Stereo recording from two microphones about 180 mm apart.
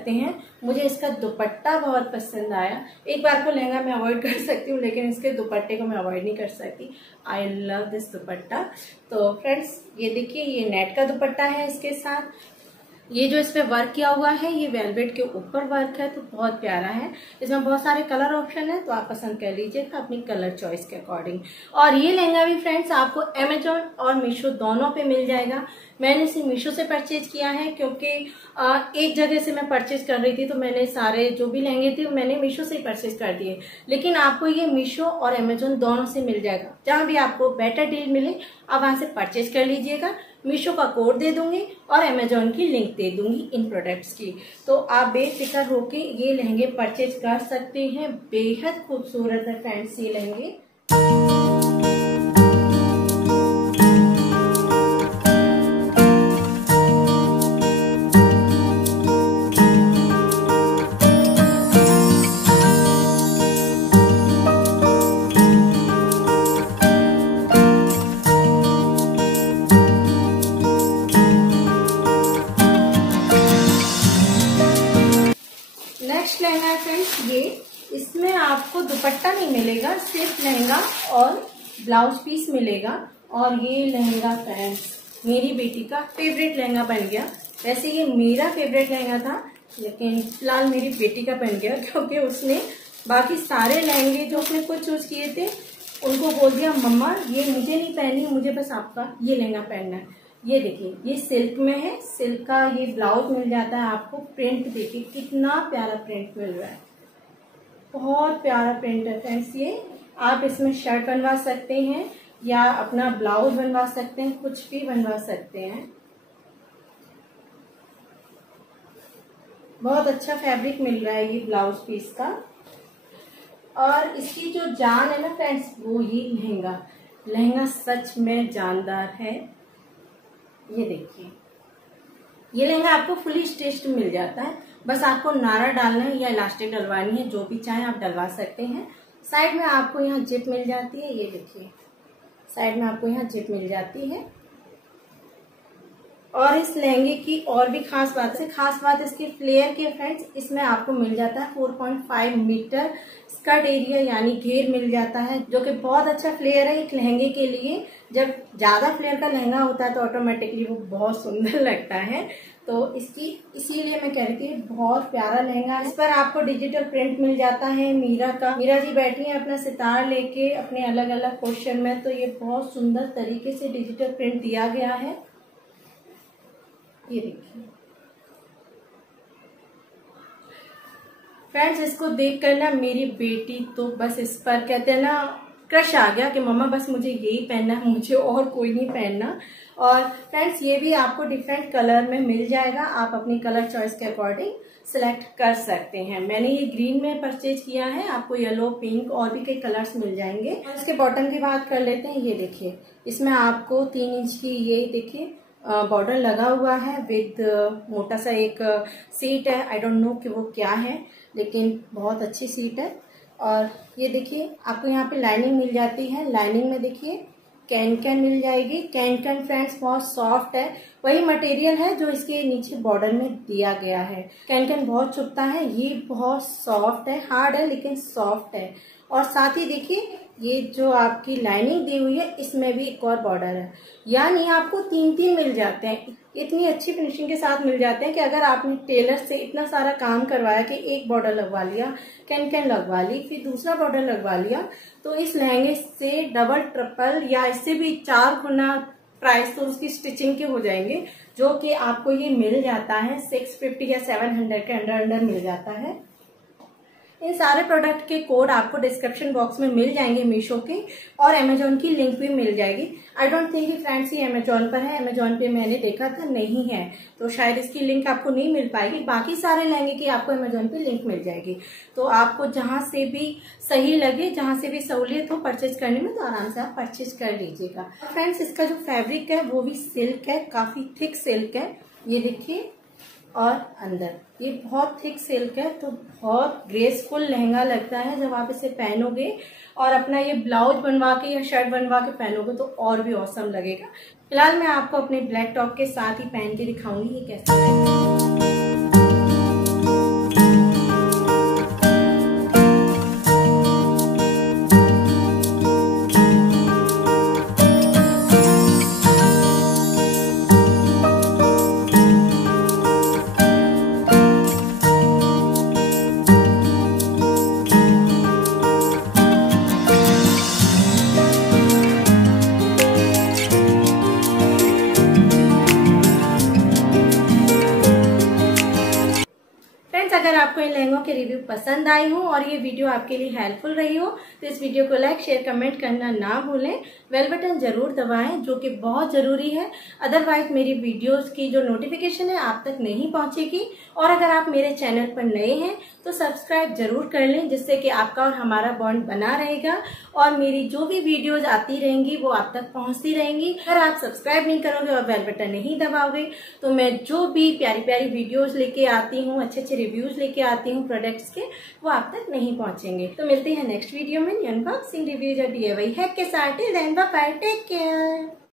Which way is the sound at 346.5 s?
5° right (ahead or behind).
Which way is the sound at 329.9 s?
10° right (ahead or behind).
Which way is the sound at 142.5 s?
20° right (ahead or behind).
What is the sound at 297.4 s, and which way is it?
Music, centre (ahead or behind).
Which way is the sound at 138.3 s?
15° right (ahead or behind).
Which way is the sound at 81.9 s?
15° right (ahead or behind).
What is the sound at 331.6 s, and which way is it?
A woman's voice, 5° right (ahead or behind).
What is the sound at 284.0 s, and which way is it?
A woman's voice, 15° right (ahead or behind).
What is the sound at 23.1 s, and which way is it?
A woman's voice, centre (ahead or behind).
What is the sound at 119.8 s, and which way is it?
A woman's voice, 15° right (ahead or behind).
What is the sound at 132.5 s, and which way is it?
A woman's voice, 15° right (ahead or behind).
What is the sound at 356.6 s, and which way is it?
A woman's voice, 5° right (ahead or behind).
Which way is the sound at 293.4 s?
10° right (ahead or behind).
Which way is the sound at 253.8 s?
15° right (ahead or behind).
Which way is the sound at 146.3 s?
10° right (ahead or behind).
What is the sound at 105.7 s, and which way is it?
Speech, 15° right (ahead or behind).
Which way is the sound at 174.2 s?
10° right (ahead or behind).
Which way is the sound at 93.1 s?
10° right (ahead or behind).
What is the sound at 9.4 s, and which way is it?
A woman's voice, 5° right (ahead or behind).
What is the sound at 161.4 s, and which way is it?
A woman's voice, 10° right (ahead or behind).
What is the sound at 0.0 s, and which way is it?
A woman's voice, 10° right (ahead or behind).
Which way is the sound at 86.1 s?
5° right (ahead or behind).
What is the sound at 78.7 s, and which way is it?
Speech, 5° right (ahead or behind).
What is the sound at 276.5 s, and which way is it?
A woman's voice, 15° right (ahead or behind).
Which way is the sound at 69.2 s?
Centre (ahead or behind).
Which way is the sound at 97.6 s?
15° right (ahead or behind).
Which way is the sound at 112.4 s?
10° right (ahead or behind).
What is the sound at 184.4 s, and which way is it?
A woman's voice, 10° right (ahead or behind).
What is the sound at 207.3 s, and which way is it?
A woman's voice, 15° right (ahead or behind).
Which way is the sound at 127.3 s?
15° right (ahead or behind).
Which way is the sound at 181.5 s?
15° right (ahead or behind).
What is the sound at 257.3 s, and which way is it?
A woman's voice, 15° right (ahead or behind).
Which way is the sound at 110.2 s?
10° right (ahead or behind).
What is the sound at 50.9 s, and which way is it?
Music, centre (ahead or behind).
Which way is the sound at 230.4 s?
20° right (ahead or behind).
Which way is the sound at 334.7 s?
5° right (ahead or behind).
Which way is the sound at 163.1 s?
20° right (ahead or behind).